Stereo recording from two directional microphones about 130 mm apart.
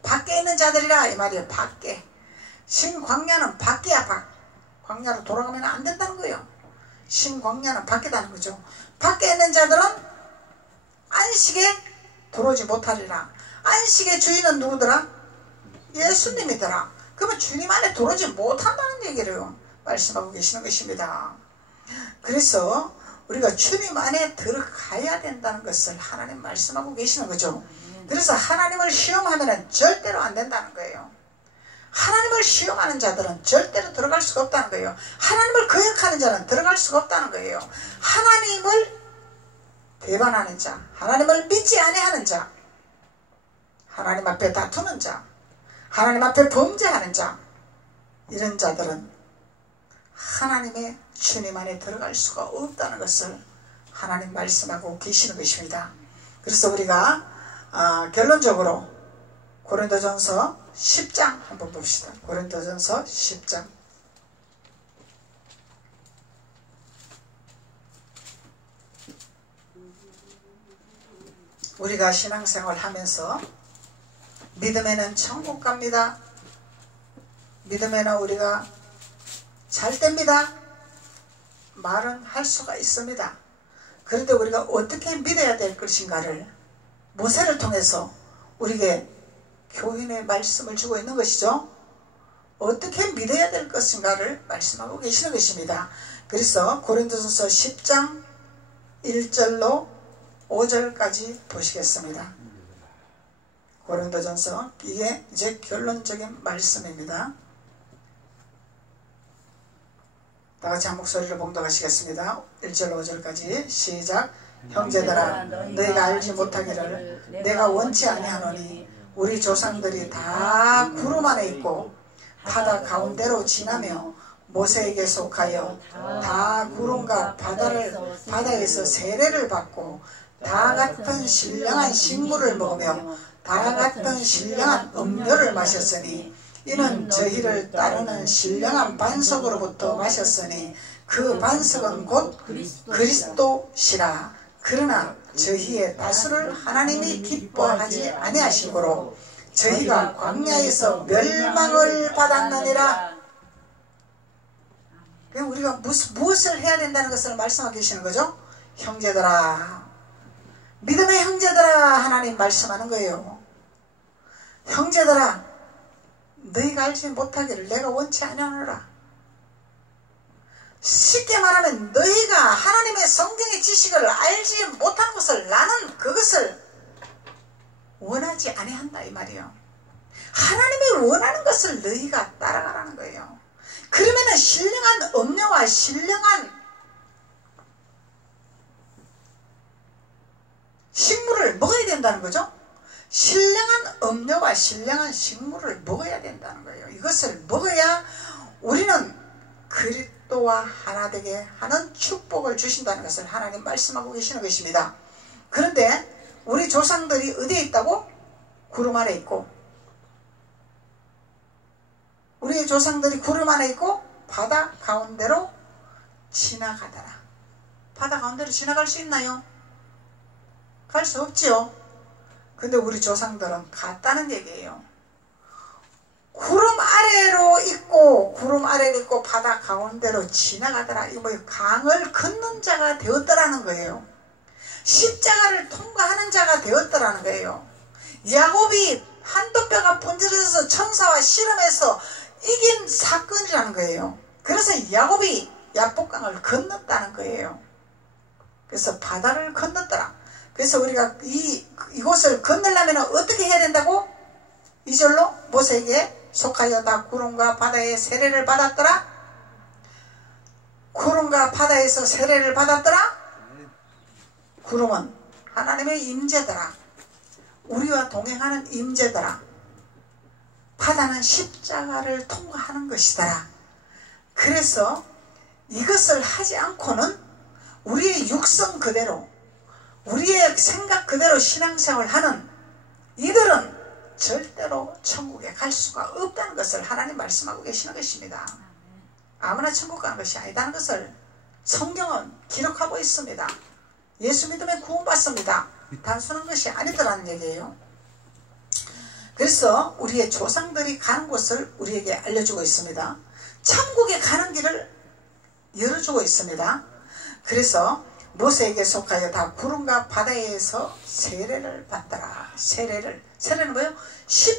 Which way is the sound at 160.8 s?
45° left (ahead or behind).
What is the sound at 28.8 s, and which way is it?
A woman's voice, 45° left (ahead or behind).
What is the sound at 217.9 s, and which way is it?
Speech, 45° left (ahead or behind).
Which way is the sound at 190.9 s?
45° left (ahead or behind).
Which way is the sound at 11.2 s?
45° left (ahead or behind).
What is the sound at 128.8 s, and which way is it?
Speech, 45° left (ahead or behind).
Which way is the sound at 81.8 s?
45° left (ahead or behind).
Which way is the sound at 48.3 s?
45° left (ahead or behind).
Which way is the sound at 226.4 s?
45° left (ahead or behind).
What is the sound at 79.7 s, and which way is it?
Speech, 45° left (ahead or behind).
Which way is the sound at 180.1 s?
45° left (ahead or behind).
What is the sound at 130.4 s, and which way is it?
Speech, 45° left (ahead or behind).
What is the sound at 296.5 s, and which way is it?
Speech, 45° left (ahead or behind).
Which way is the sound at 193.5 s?
45° left (ahead or behind).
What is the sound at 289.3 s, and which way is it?
Speech, 45° left (ahead or behind).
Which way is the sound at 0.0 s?
45° left (ahead or behind).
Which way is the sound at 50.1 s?
45° left (ahead or behind).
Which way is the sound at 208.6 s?
45° left (ahead or behind).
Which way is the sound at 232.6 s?
45° left (ahead or behind).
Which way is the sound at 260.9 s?
45° left (ahead or behind).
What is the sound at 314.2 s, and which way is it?
Speech, 45° left (ahead or behind).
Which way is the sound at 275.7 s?
50° left (ahead or behind).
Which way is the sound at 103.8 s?
45° left (ahead or behind).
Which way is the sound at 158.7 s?
45° left (ahead or behind).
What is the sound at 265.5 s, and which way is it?
A woman's voice, 45° left (ahead or behind).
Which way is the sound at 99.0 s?
45° left (ahead or behind).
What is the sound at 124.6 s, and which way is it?
Speech, 45° left (ahead or behind).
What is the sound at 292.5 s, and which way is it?
Speech, 45° left (ahead or behind).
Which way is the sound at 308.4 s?
45° left (ahead or behind).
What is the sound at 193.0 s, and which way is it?
Gasp, 45° left (ahead or behind).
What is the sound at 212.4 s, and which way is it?
A woman's voice, 45° left (ahead or behind).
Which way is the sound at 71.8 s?
45° left (ahead or behind).